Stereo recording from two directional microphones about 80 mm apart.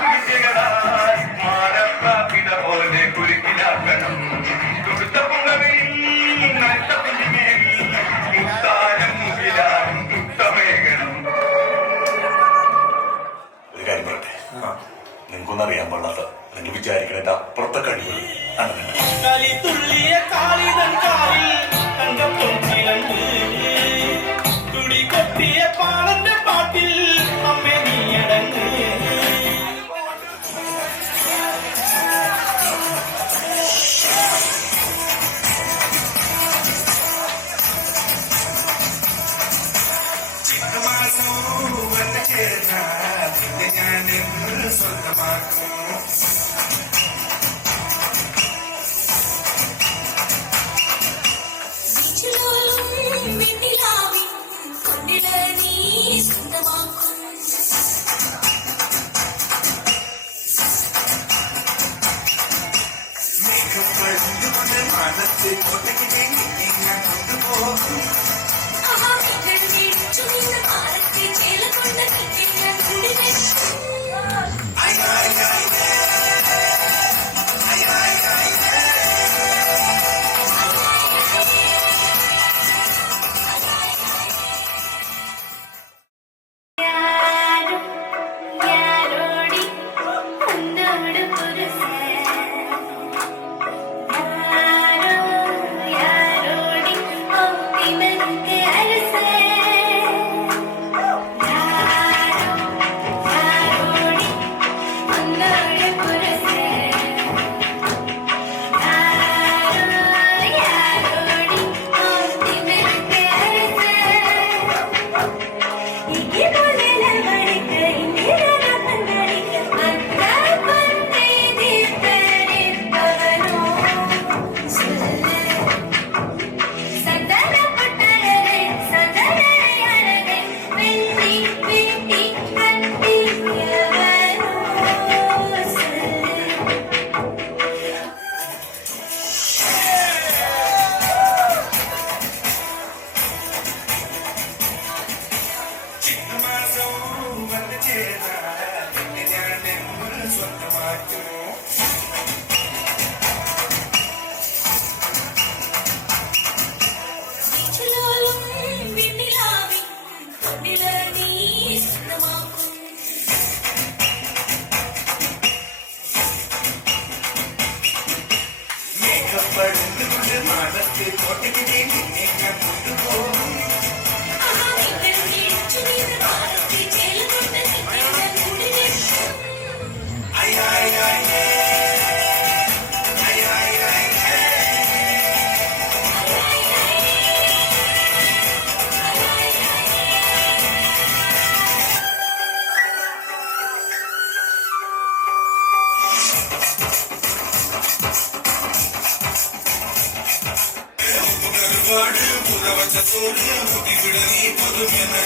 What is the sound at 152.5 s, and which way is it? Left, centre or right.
Music, left.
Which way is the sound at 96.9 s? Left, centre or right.
Left.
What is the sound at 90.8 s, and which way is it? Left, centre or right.
Music, left.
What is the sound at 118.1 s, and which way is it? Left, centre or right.
Music, left.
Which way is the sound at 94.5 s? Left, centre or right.
Left.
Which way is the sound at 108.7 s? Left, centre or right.
Left.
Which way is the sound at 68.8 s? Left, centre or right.
Left.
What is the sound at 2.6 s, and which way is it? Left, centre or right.
Music, left.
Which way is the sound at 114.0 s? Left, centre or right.
Left.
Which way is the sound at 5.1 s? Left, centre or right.
Left.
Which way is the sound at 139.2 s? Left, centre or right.
Left.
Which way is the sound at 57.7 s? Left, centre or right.
Left.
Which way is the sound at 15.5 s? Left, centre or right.
Left.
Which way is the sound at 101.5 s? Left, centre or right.
Left.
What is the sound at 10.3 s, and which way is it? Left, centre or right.
Music, left.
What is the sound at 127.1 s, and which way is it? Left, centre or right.
Music, left.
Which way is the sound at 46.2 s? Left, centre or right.
Left.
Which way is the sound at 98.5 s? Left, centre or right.
Left.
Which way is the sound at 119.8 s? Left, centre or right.
Left.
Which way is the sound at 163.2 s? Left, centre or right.
Left.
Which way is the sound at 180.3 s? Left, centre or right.
Left.